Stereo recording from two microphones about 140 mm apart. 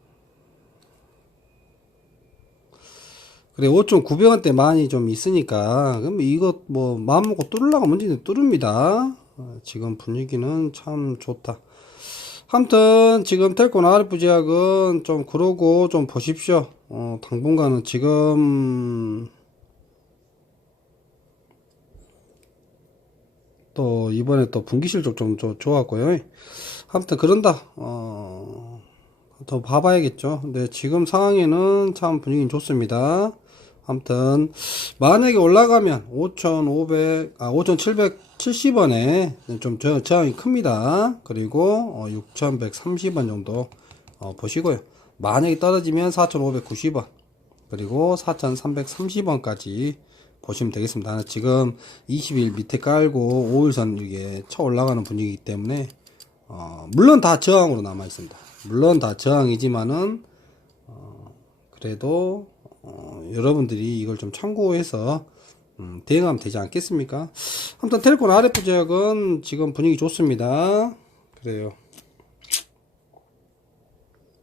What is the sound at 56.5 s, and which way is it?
A man's voice, 25° left (ahead or behind).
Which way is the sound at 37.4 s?
30° left (ahead or behind).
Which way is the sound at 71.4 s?
60° left (ahead or behind).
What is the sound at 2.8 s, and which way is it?
Speech, 35° left (ahead or behind).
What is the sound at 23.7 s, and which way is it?
Speech, 25° left (ahead or behind).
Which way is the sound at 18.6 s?
25° left (ahead or behind).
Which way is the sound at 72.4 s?
45° left (ahead or behind).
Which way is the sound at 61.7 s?
30° left (ahead or behind).